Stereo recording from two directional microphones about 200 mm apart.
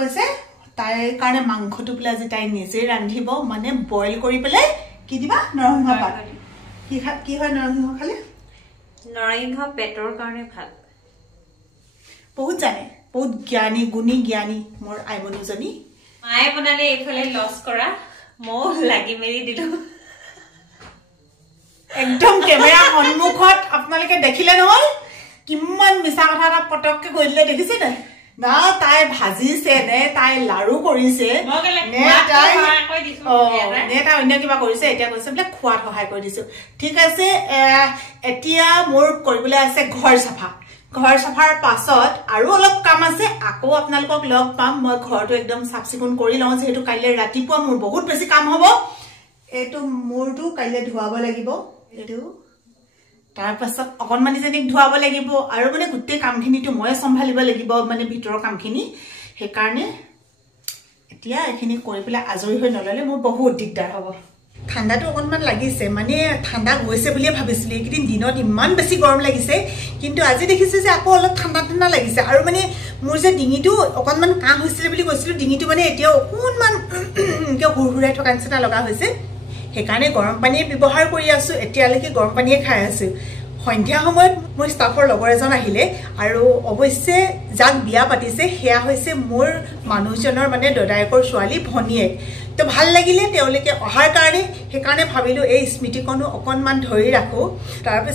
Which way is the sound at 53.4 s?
10° right (ahead or behind).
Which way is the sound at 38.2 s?
10° right (ahead or behind).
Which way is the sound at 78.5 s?
Centre (ahead or behind).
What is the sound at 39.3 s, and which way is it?
A woman's voice, 10° right (ahead or behind).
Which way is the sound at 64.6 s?
5° left (ahead or behind).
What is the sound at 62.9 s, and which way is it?
Speech, 10° right (ahead or behind).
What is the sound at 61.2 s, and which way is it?
A woman's voice, 10° right (ahead or behind).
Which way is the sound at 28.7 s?
15° right (ahead or behind).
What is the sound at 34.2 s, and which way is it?
A woman's voice, 10° right (ahead or behind).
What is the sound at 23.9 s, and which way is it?
A woman's voice, 15° right (ahead or behind).